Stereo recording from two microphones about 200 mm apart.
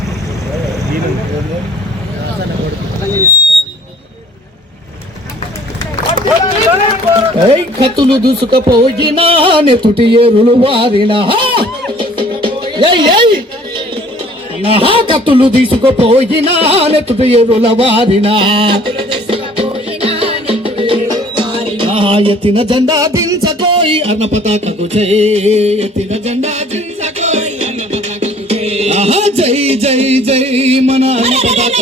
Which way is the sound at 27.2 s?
35° right (ahead or behind).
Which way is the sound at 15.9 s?
30° right (ahead or behind).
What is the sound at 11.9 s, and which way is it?
Music, 25° right (ahead or behind).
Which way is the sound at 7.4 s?
25° right (ahead or behind).